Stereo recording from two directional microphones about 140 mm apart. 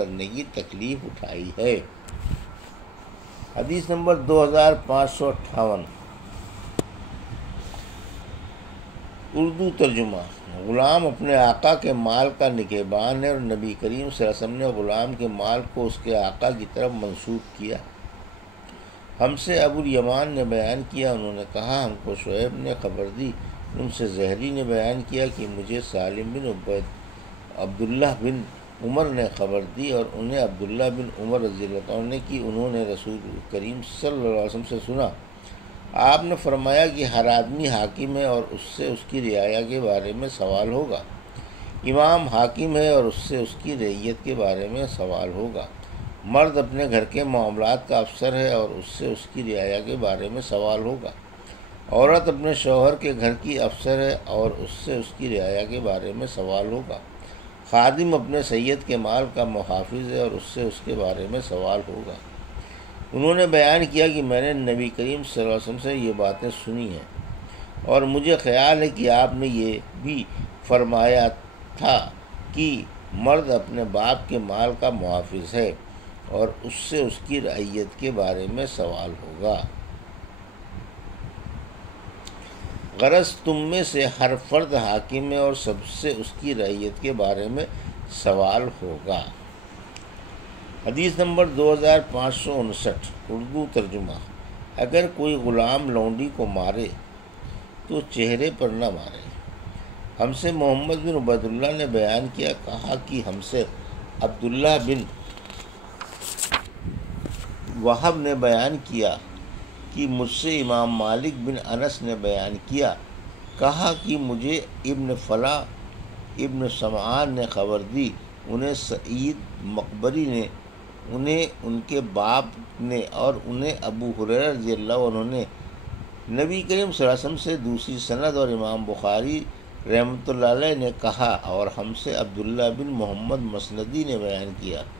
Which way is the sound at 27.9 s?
35° right (ahead or behind).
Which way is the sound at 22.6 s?
35° right (ahead or behind).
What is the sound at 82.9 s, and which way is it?
Speech, 40° right (ahead or behind).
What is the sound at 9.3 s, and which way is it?
Speech, 35° right (ahead or behind).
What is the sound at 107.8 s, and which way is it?
A man's voice, 30° right (ahead or behind).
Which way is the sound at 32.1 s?
35° right (ahead or behind).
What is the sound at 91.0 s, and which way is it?
A man's voice, 40° right (ahead or behind).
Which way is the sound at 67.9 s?
35° right (ahead or behind).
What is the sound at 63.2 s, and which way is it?
Speech, 40° right (ahead or behind).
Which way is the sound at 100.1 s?
40° right (ahead or behind).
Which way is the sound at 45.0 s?
35° right (ahead or behind).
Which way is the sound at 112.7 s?
30° right (ahead or behind).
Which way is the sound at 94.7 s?
45° right (ahead or behind).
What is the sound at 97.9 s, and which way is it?
A man's voice, 40° right (ahead or behind).